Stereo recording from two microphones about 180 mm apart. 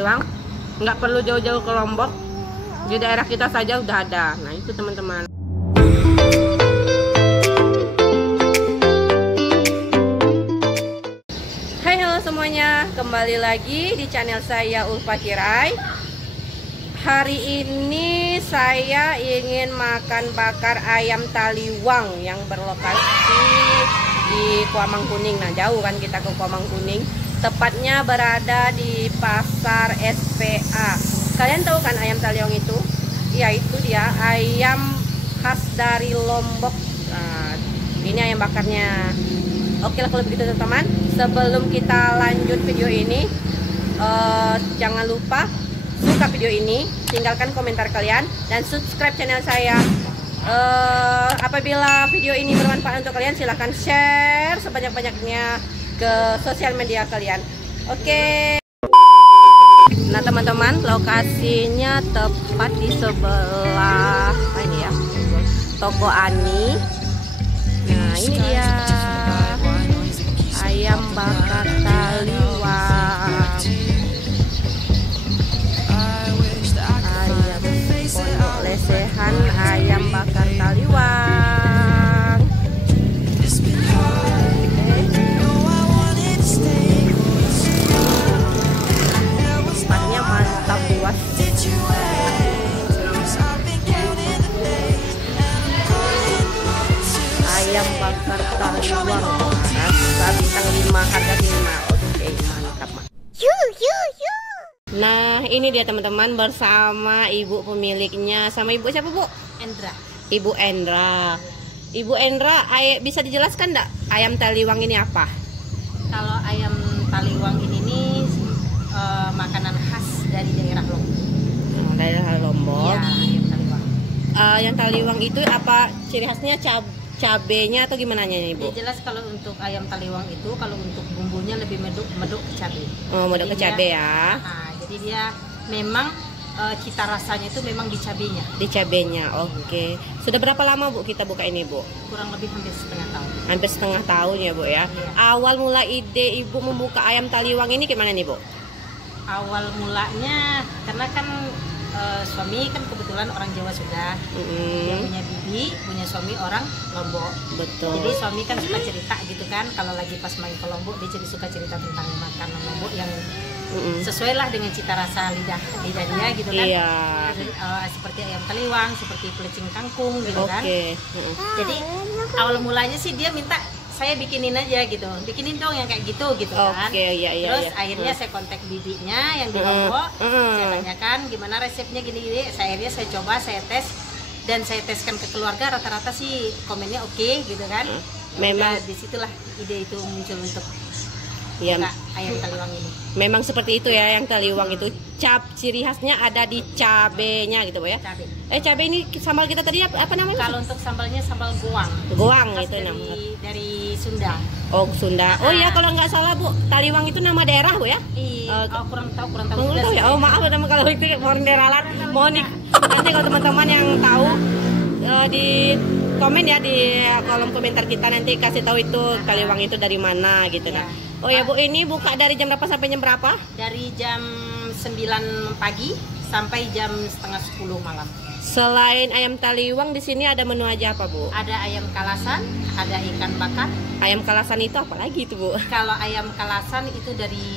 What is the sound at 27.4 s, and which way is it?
Speech, centre (ahead or behind).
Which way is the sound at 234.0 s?
45° right (ahead or behind).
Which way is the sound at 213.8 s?
45° right (ahead or behind).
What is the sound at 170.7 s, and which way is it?
Speech, 40° right (ahead or behind).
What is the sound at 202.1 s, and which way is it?
Speech, 40° right (ahead or behind).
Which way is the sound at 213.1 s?
45° right (ahead or behind).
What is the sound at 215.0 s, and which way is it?
Speech, 40° right (ahead or behind).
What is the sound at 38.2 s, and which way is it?
Speech, centre (ahead or behind).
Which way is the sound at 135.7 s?
5° left (ahead or behind).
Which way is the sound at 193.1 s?
40° right (ahead or behind).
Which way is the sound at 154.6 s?
35° right (ahead or behind).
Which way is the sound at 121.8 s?
45° right (ahead or behind).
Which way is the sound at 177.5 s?
5° right (ahead or behind).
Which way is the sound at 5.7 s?
Centre (ahead or behind).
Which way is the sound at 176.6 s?
45° right (ahead or behind).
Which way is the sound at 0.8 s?
Centre (ahead or behind).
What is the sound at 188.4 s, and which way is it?
Speech, 40° right (ahead or behind).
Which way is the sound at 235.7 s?
Centre (ahead or behind).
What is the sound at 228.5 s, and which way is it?
Speech, 45° right (ahead or behind).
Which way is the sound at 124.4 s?
45° right (ahead or behind).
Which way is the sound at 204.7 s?
40° right (ahead or behind).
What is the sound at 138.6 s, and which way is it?
Speech, 45° right (ahead or behind).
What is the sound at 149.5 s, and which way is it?
Speech, 5° left (ahead or behind).